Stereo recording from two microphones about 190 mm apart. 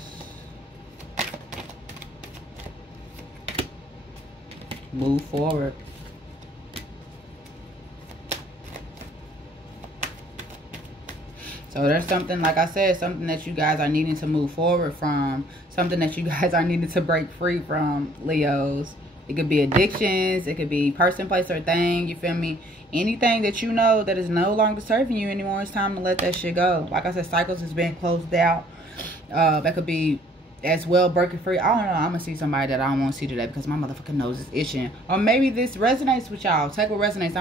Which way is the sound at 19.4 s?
50° right (ahead or behind).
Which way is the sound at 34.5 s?
Centre (ahead or behind).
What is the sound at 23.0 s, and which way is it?
Speech, 50° right (ahead or behind).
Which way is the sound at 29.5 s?
5° left (ahead or behind).